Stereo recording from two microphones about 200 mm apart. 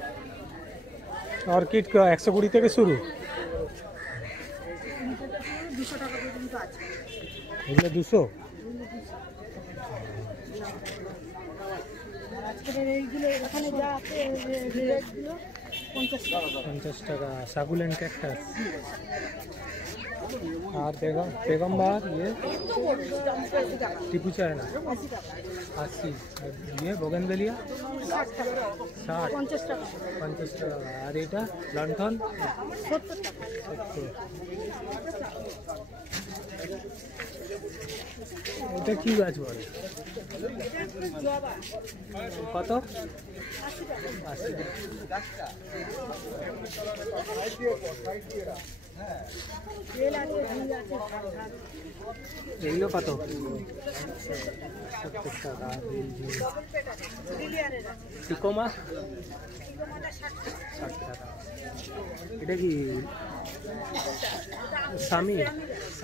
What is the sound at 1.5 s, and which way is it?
Speech, 5° right (ahead or behind).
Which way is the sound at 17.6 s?
5° left (ahead or behind).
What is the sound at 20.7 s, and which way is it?
Speech, 5° left (ahead or behind).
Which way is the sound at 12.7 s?
35° left (ahead or behind).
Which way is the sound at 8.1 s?
10° left (ahead or behind).